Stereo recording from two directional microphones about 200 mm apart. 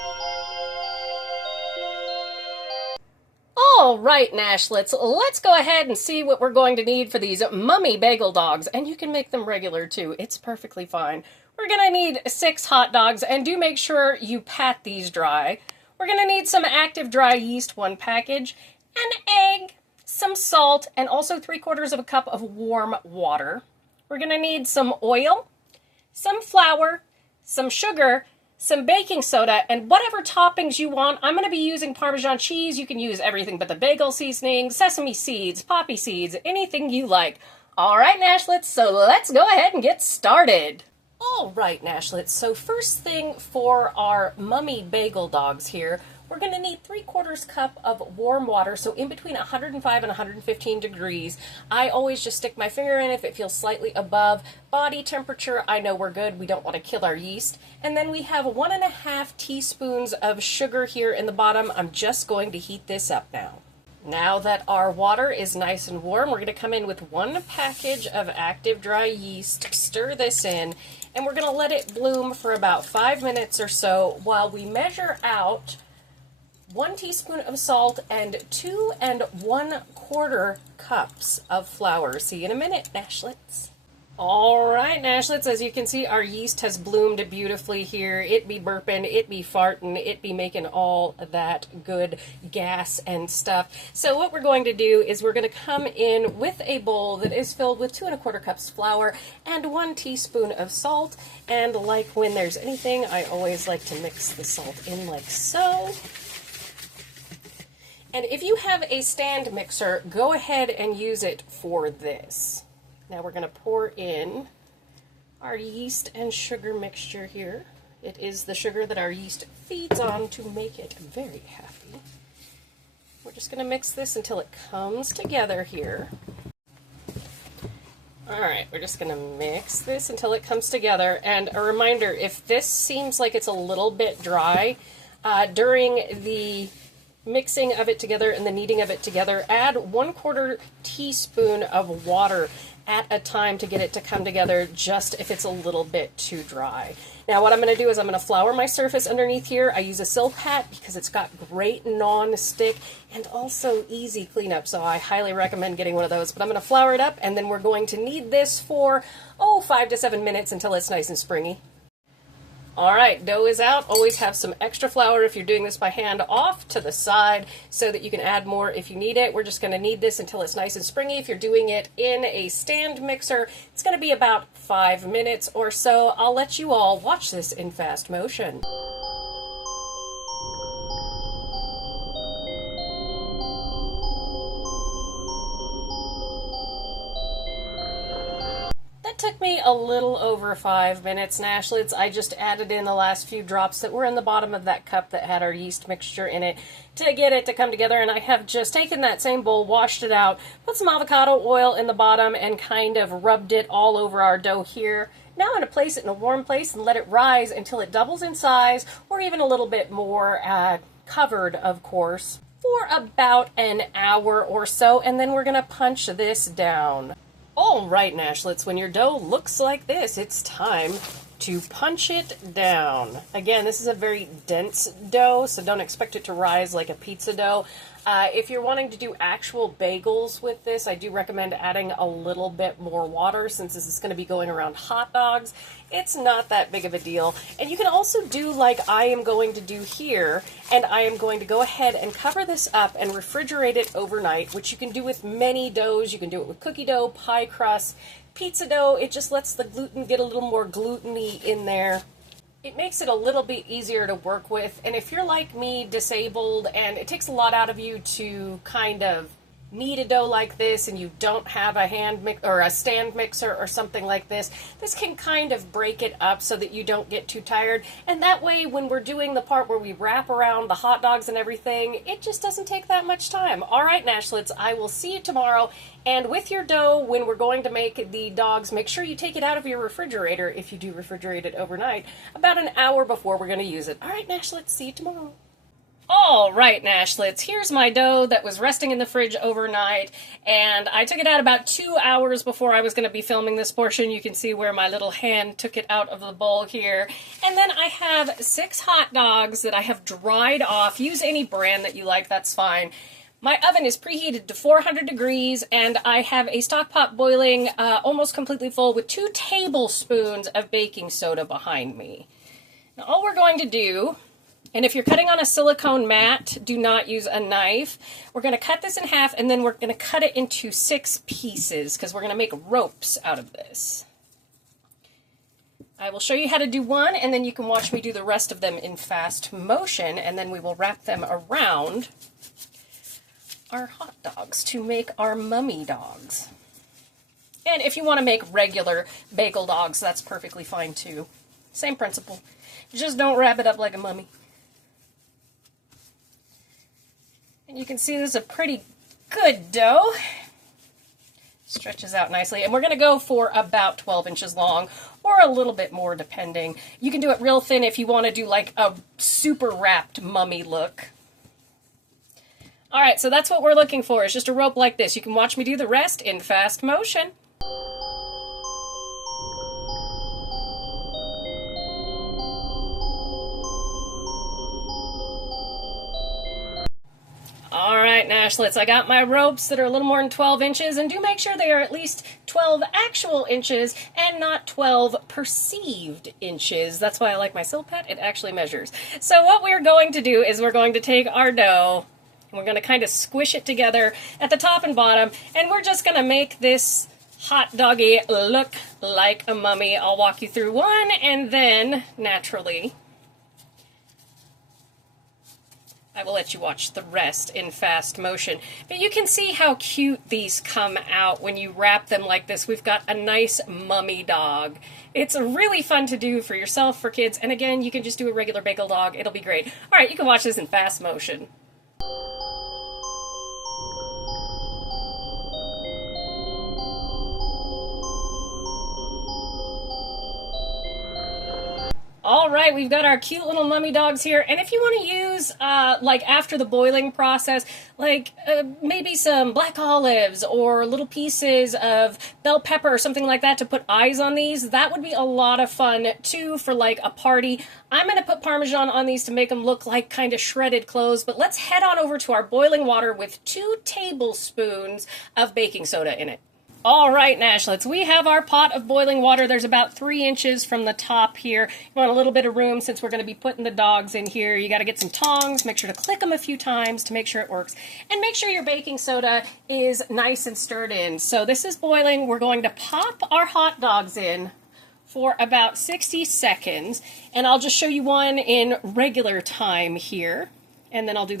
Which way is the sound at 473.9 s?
15° right (ahead or behind).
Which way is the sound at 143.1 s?
30° right (ahead or behind).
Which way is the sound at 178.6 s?
Centre (ahead or behind).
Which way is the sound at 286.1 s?
35° right (ahead or behind).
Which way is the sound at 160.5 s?
25° right (ahead or behind).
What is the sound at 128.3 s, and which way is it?
A woman's voice, 30° right (ahead or behind).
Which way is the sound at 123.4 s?
25° right (ahead or behind).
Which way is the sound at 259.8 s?
30° right (ahead or behind).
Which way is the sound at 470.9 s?
25° right (ahead or behind).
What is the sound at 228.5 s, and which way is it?
A woman's voice, 25° right (ahead or behind).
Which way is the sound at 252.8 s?
35° right (ahead or behind).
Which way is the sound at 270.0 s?
35° right (ahead or behind).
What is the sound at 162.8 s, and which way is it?
Speech, 25° right (ahead or behind).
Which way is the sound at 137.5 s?
25° right (ahead or behind).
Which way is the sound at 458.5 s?
40° right (ahead or behind).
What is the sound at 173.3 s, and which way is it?
Speech, 30° right (ahead or behind).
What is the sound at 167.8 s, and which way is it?
Speech, 25° right (ahead or behind).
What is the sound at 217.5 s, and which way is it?
A woman's voice, 35° right (ahead or behind).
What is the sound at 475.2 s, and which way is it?
Speech, 40° right (ahead or behind).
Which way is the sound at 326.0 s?
30° right (ahead or behind).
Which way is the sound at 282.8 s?
30° right (ahead or behind).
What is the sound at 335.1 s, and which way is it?
Speech, 20° right (ahead or behind).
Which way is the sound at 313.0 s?
25° right (ahead or behind).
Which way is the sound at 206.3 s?
20° right (ahead or behind).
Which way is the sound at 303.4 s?
30° right (ahead or behind).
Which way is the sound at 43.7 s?
30° right (ahead or behind).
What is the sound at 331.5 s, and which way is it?
Speech, 30° right (ahead or behind).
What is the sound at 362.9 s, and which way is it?
Speech, 30° right (ahead or behind).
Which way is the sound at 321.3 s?
30° right (ahead or behind).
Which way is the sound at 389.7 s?
30° right (ahead or behind).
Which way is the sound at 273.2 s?
35° right (ahead or behind).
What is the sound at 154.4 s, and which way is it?
A woman's voice, 25° right (ahead or behind).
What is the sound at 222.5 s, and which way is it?
A woman's voice, 30° right (ahead or behind).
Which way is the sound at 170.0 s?
30° right (ahead or behind).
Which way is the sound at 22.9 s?
5° right (ahead or behind).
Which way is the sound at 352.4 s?
25° right (ahead or behind).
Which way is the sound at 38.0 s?
15° right (ahead or behind).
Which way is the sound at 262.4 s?
30° right (ahead or behind).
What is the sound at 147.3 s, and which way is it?
A woman's voice, 25° right (ahead or behind).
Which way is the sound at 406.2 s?
35° right (ahead or behind).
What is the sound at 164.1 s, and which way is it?
Speech, 30° right (ahead or behind).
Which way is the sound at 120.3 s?
25° right (ahead or behind).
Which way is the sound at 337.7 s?
20° right (ahead or behind).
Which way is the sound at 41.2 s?
30° right (ahead or behind).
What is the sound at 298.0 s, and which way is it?
A woman's voice, 30° right (ahead or behind).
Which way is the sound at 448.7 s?
30° right (ahead or behind).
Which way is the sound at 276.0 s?
35° right (ahead or behind).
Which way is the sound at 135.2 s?
25° right (ahead or behind).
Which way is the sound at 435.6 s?
35° right (ahead or behind).